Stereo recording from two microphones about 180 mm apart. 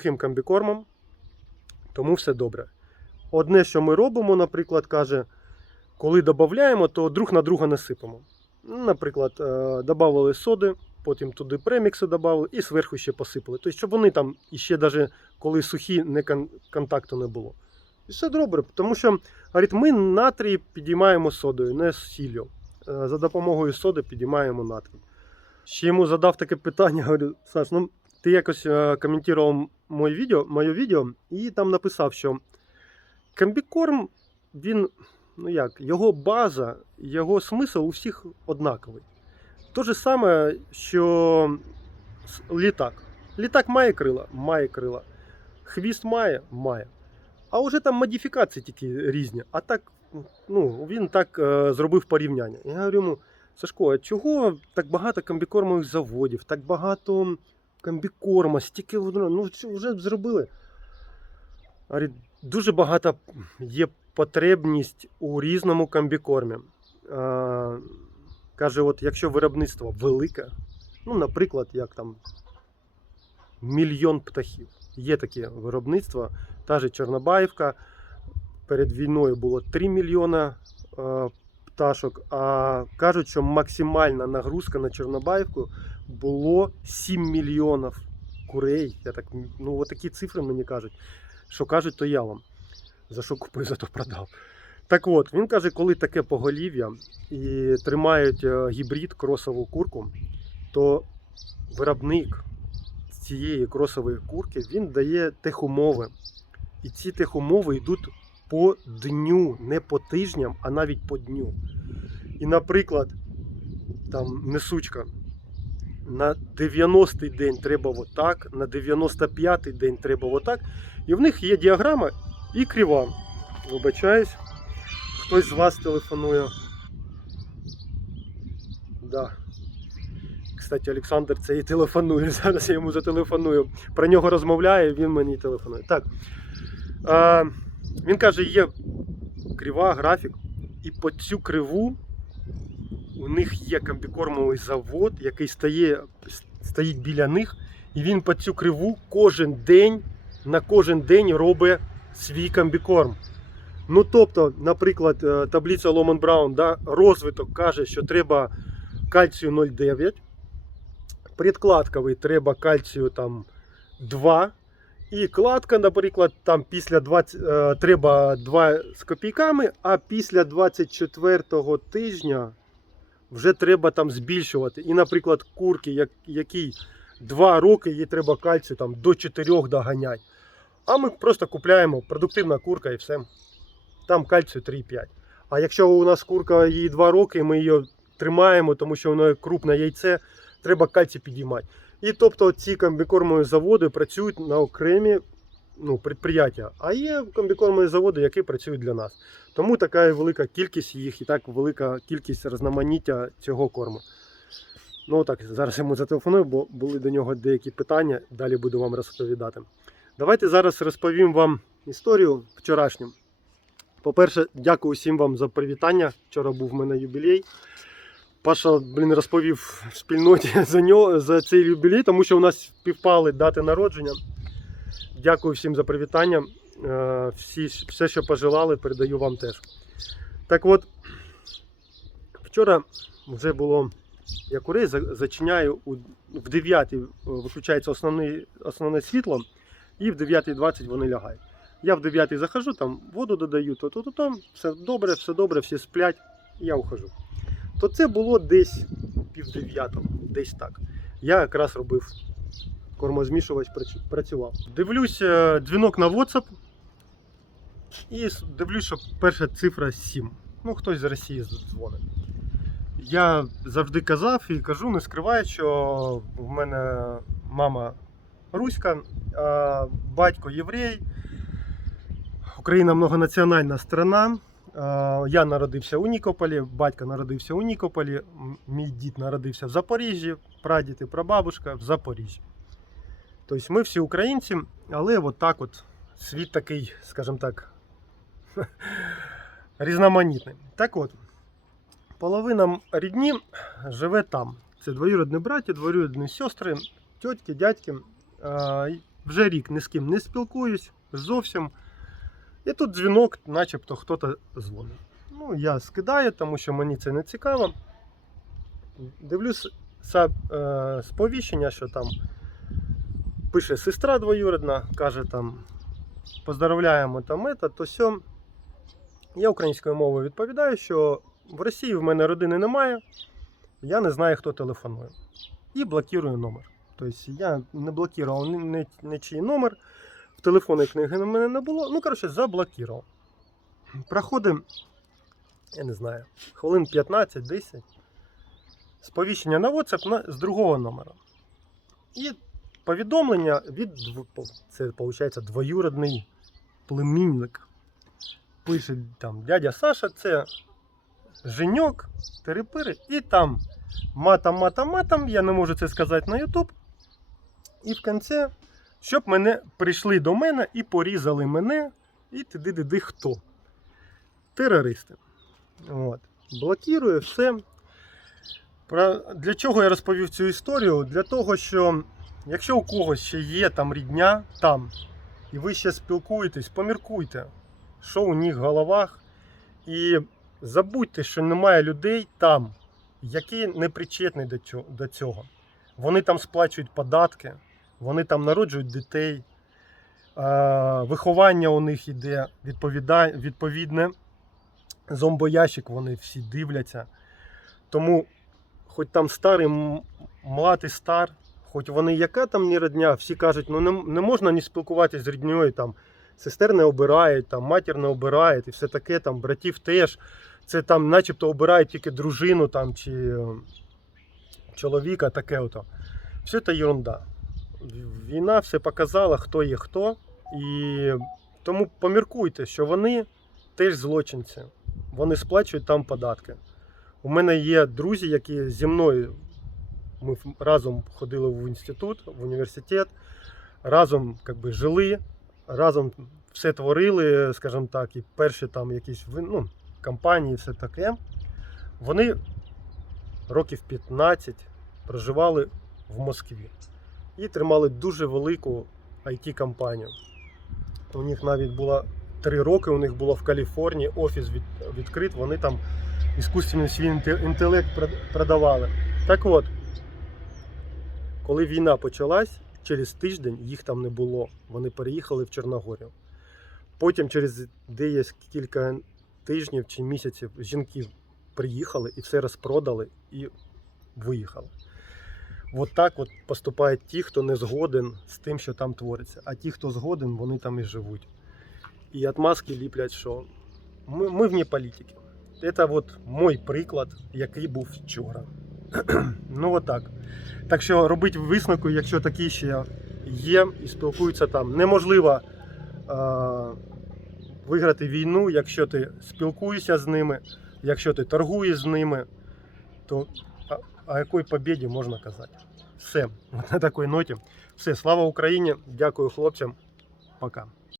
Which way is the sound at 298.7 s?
10° right (ahead or behind).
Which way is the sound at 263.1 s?
5° right (ahead or behind).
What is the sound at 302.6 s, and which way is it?
Speech, 15° right (ahead or behind).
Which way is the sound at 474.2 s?
10° right (ahead or behind).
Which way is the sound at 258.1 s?
10° right (ahead or behind).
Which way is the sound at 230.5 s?
15° right (ahead or behind).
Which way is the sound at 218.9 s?
5° right (ahead or behind).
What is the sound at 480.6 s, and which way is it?
Speech, 10° right (ahead or behind).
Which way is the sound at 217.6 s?
5° right (ahead or behind).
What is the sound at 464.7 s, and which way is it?
Speech, 15° right (ahead or behind).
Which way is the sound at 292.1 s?
15° right (ahead or behind).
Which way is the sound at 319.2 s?
15° right (ahead or behind).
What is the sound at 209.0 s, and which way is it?
Speech, 10° right (ahead or behind).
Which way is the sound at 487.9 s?
10° right (ahead or behind).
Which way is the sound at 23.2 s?
15° right (ahead or behind).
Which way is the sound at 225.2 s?
10° right (ahead or behind).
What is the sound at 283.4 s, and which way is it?
Speech, 15° right (ahead or behind).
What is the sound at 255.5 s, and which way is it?
Speech, 10° right (ahead or behind).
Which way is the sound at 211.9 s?
20° right (ahead or behind).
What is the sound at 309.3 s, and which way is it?
Speech, 20° right (ahead or behind).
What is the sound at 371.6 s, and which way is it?
Speech, 15° right (ahead or behind).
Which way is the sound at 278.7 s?
15° right (ahead or behind).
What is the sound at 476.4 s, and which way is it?
Speech, 10° right (ahead or behind).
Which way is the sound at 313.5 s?
15° right (ahead or behind).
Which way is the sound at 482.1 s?
10° right (ahead or behind).